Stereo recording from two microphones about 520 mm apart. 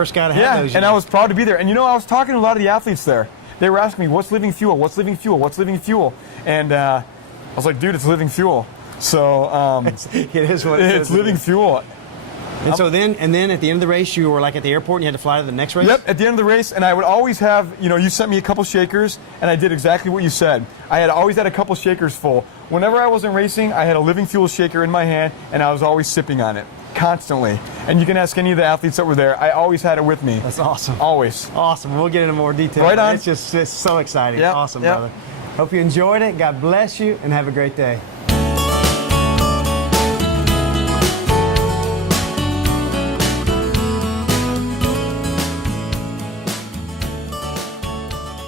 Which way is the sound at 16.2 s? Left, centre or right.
Left.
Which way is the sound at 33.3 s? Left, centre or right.
Right.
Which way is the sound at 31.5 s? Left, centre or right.
Right.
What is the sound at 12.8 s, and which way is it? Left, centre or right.
Speech, right.